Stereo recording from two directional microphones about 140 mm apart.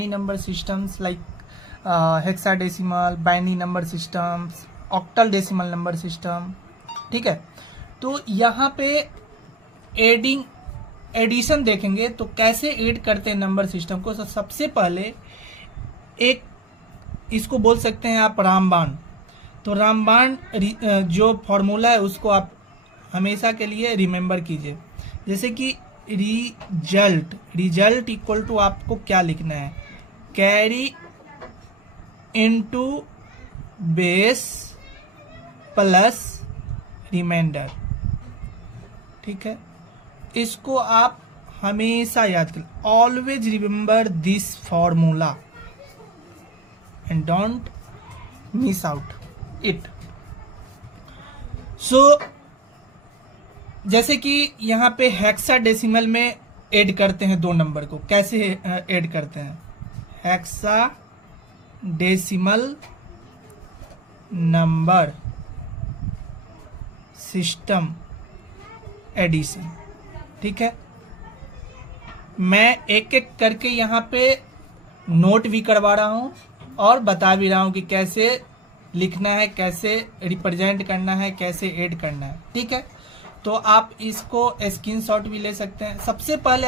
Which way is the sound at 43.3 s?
75° right (ahead or behind).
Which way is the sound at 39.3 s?
55° right (ahead or behind).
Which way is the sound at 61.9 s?
65° right (ahead or behind).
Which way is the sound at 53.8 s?
50° right (ahead or behind).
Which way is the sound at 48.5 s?
25° right (ahead or behind).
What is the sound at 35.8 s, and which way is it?
A man's voice, 55° right (ahead or behind).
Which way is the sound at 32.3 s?
60° right (ahead or behind).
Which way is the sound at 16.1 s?
65° right (ahead or behind).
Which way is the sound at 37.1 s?
55° right (ahead or behind).